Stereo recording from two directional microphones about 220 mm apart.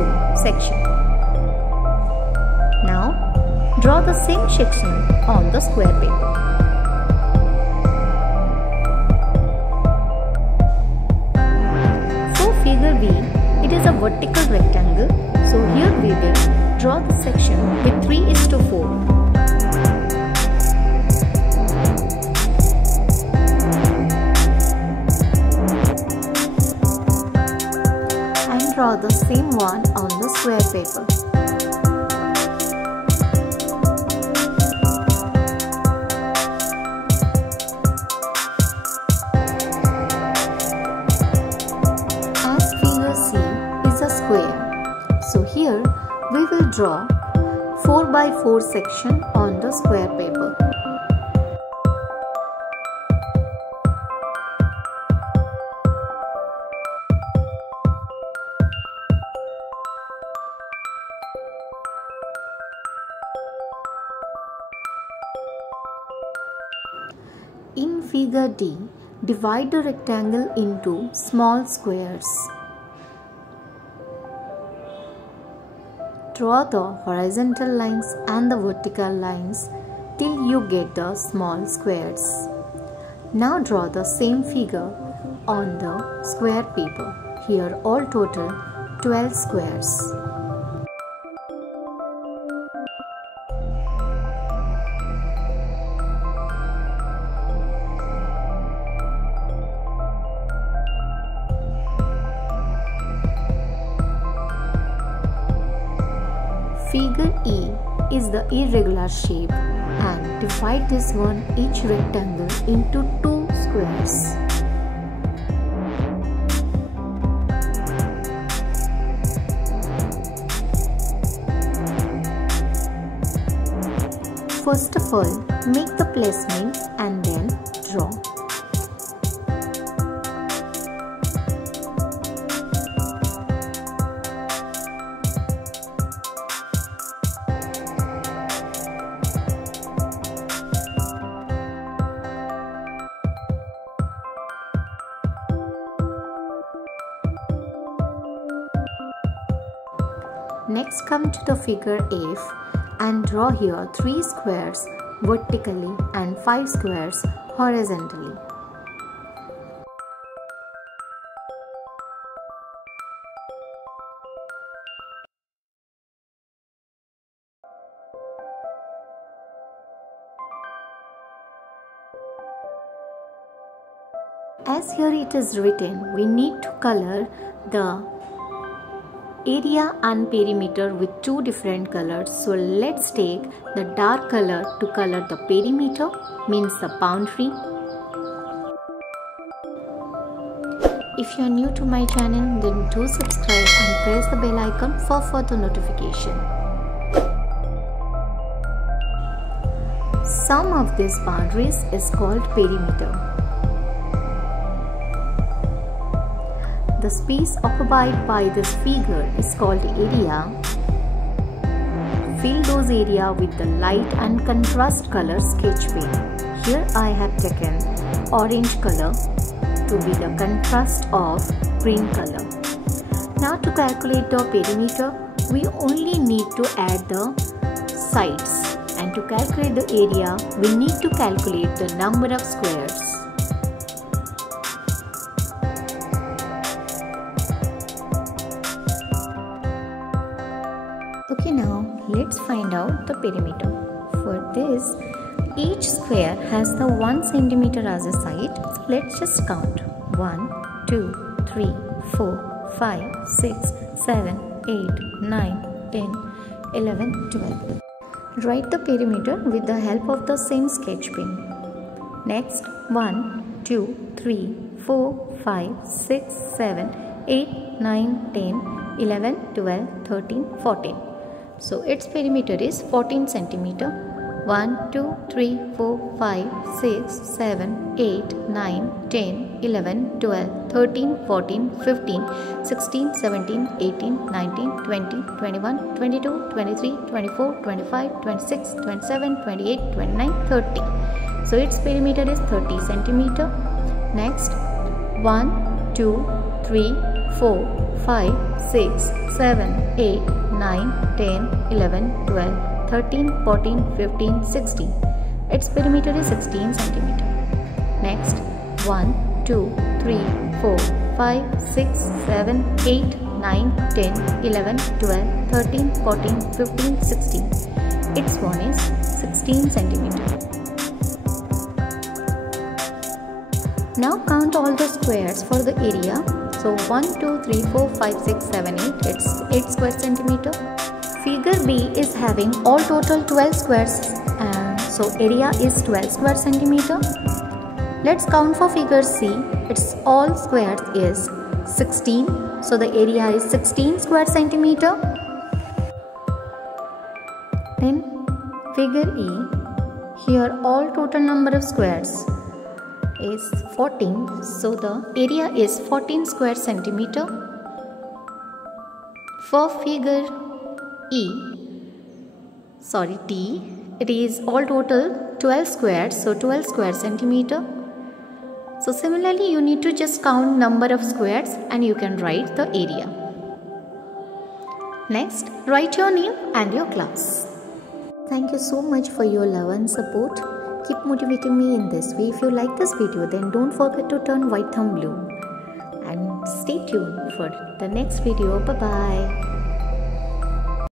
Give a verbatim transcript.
section. Now draw the same section on the square paper. For figure B, it is a vertical rectangle, so here we will draw the section with three is to four. And draw the same one on the square paper. So here we will draw four by four section on the square paper. In figure D, divide the rectangle into small squares. Draw the horizontal lines and the vertical lines till you get the small squares. Now draw the same figure on the square paper. Here all total twelve squares. Figure E is the irregular shape and divide this one each rectangle into two squares. First of all, make the placement and then draw. Next come to the figure F and draw here three squares vertically and five squares horizontally. As here it is written, we need to color the area and perimeter with two different colors. So let's take the dark color to color the perimeter, means the boundary. If you are new to my channel, then do subscribe and press the bell icon for further notification. Sum of these boundaries is called perimeter. The space occupied by this figure is called area. Fill those area with the light and contrast color sketch pen. Here I have taken orange color to be the contrast of green color. Now to calculate the perimeter, we only need to add the sides. And to calculate the area, we need to calculate the number of squares. Okay, now let's find out the perimeter. For this, each square has the one centimeter as a side. So let's just count. one, two, three, four, five, six, seven, eight, nine, ten, eleven, twelve. Write the perimeter with the help of the same sketch pen. Next, one, two, three, four, five, six, seven, eight, nine, ten, eleven, twelve, thirteen, fourteen. So its perimeter is fourteen centimeter. one, two, three, four, five, six, seven, eight, nine, ten, eleven, twelve, thirteen, fourteen, fifteen, sixteen, seventeen, eighteen, nineteen, twenty, twenty-one, twenty-two, twenty-three, twenty-four, twenty-five, twenty-six, twenty-seven, twenty-eight, twenty-nine, thirty. So its perimeter is thirty centimeter. Next, one, two, three, four, five, six, seven, eight, nine, ten, eleven, twelve, thirteen, fourteen, fifteen, sixteen. Its perimeter is sixteen centimeter. Next, one, two, three, four, five, six, seven, eight, nine, ten, eleven, twelve, thirteen, fourteen, fifteen, sixteen. Its one is sixteen centimeter. Now count all the squares for the area. So one, two, three, four, five, six, seven, eight. It's eight square centimeter. Figure B is having all total twelve squares, and so area is twelve square centimeter. Let's count for figure C. Its all squares is sixteen, so the area is sixteen square centimeter. Then figure E, here all total number of squares is fourteen, so the area is fourteen square centimeter. For figure E, sorry D, it is all total twelve squares, so twelve square centimeter. So similarly, you need to just count number of squares and you can write the area. Next, write your name and your class. Thank you so much for your love and support. Keep motivating me in this way. If you like this video, then don't forget to turn white thumb blue. And stay tuned for the next video. Bye-bye.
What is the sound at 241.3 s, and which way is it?
Music, 20° left (ahead or behind).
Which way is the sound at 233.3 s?
Centre (ahead or behind).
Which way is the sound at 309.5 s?
5° right (ahead or behind).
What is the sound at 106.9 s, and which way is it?
Music, 10° left (ahead or behind).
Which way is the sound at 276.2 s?
Centre (ahead or behind).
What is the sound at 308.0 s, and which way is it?
Music, 5° right (ahead or behind).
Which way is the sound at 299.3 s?
5° right (ahead or behind).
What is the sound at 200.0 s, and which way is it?
Speech, 5° left (ahead or behind).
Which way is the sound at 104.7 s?
Centre (ahead or behind).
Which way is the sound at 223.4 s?
10° left (ahead or behind).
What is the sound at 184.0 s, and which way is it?
Speech, 5° left (ahead or behind).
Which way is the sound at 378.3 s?
15° left (ahead or behind).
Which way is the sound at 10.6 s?
Centre (ahead or behind).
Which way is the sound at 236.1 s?
Centre (ahead or behind).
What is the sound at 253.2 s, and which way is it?
Speech, 5° left (ahead or behind).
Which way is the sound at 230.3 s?
Centre (ahead or behind).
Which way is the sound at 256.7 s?
5° left (ahead or behind).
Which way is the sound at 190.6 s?
Centre (ahead or behind).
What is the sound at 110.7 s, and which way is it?
A woman's voice, 15° left (ahead or behind).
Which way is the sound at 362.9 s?
Centre (ahead or behind).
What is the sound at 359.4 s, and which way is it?
A woman's voice, centre (ahead or behind).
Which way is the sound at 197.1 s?
Centre (ahead or behind).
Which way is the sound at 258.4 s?
15° left (ahead or behind).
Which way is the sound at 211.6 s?
Centre (ahead or behind).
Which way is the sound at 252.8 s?
10° left (ahead or behind).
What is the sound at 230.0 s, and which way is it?
Speech, 10° left (ahead or behind).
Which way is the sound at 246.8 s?
5° left (ahead or behind).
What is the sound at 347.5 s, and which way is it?
Music, 5° left (ahead or behind).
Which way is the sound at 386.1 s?
10° left (ahead or behind).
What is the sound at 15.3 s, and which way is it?
Speech, 5° left (ahead or behind).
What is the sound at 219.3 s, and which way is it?
Music, centre (ahead or behind).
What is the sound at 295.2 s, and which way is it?
A woman's voice, 5° right (ahead or behind).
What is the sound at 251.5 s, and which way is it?
Music, 5° left (ahead or behind).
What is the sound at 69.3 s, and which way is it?
A woman's voice, 10° left (ahead or behind).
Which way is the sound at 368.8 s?
Centre (ahead or behind).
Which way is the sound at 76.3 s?
10° left (ahead or behind).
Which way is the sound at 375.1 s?
5° left (ahead or behind).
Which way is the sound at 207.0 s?
10° left (ahead or behind).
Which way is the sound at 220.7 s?
10° left (ahead or behind).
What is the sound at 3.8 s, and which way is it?
Speech, 10° left (ahead or behind).